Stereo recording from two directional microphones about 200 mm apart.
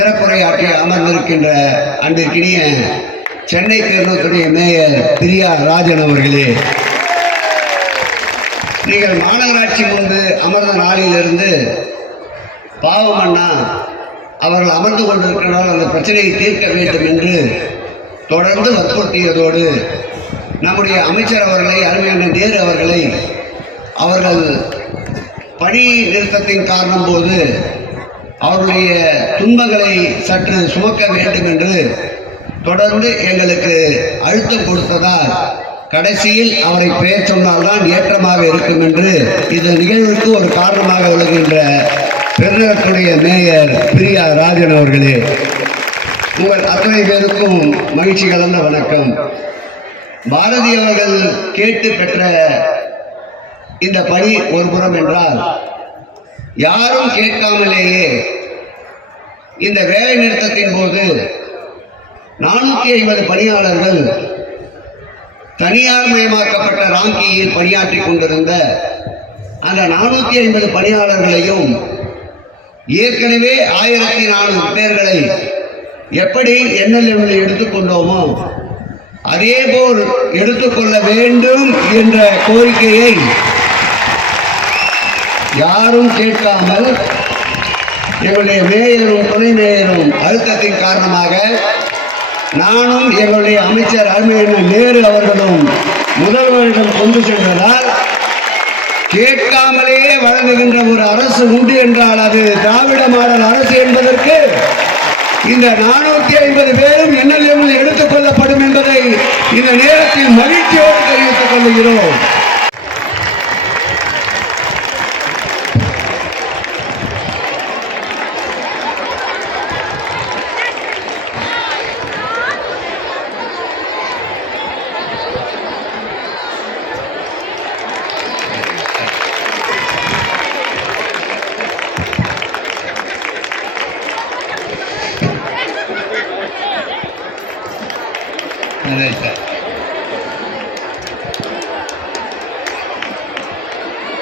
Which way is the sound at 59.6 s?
35° left (ahead or behind).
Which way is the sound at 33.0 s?
35° left (ahead or behind).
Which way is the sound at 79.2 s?
35° left (ahead or behind).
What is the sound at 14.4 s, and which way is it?
A man's voice, 40° left (ahead or behind).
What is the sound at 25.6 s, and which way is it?
A man's voice, 35° left (ahead or behind).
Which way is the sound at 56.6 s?
35° left (ahead or behind).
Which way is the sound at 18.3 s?
35° left (ahead or behind).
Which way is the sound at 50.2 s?
40° left (ahead or behind).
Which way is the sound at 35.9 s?
35° left (ahead or behind).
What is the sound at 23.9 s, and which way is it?
A man's voice, 35° left (ahead or behind).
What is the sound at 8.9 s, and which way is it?
A man's voice, 40° left (ahead or behind).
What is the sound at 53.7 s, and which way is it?
A man's voice, 35° left (ahead or behind).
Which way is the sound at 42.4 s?
45° left (ahead or behind).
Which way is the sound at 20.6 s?
35° left (ahead or behind).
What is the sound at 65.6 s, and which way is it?
A man's voice, 35° left (ahead or behind).